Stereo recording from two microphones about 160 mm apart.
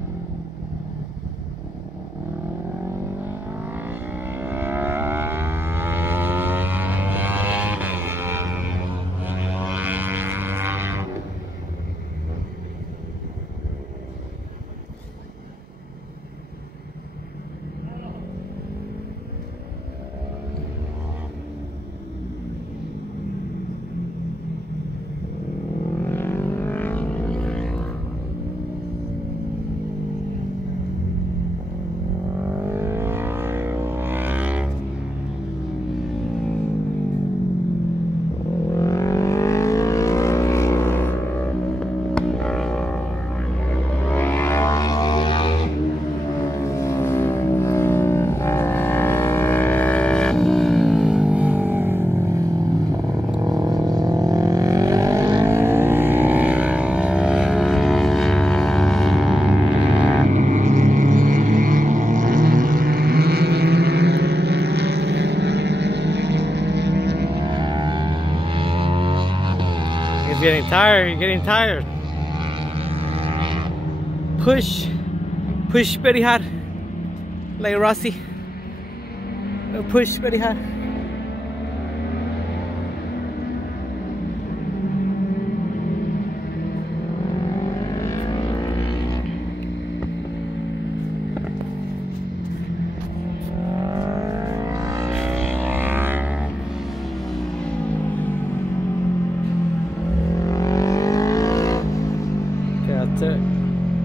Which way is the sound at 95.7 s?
15° right (ahead or behind).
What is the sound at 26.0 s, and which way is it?
Vehicle, 10° left (ahead or behind).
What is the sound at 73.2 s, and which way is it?
Vehicle, 30° right (ahead or behind).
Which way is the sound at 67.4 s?
30° right (ahead or behind).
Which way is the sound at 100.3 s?
20° left (ahead or behind).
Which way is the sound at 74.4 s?
Centre (ahead or behind).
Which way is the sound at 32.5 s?
15° right (ahead or behind).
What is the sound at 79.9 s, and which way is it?
A man's voice, 15° left (ahead or behind).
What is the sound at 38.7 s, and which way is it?
Vehicle, 20° left (ahead or behind).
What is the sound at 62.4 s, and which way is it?
Vehicle, 60° right (ahead or behind).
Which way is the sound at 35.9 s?
Centre (ahead or behind).